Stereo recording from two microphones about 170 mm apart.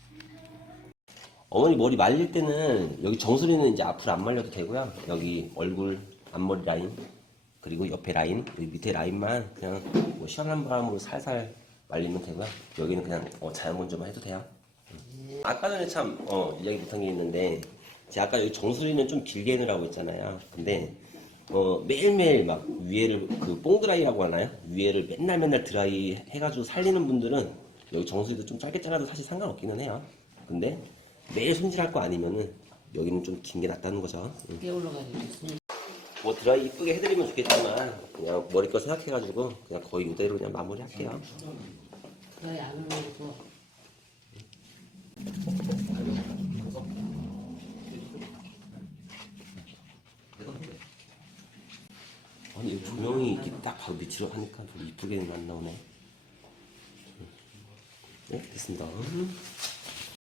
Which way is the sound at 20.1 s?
40° left (ahead or behind).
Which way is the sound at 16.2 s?
25° left (ahead or behind).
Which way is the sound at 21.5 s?
40° left (ahead or behind).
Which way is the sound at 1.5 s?
40° left (ahead or behind).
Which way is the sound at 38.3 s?
35° left (ahead or behind).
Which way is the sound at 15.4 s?
10° right (ahead or behind).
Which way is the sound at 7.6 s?
45° left (ahead or behind).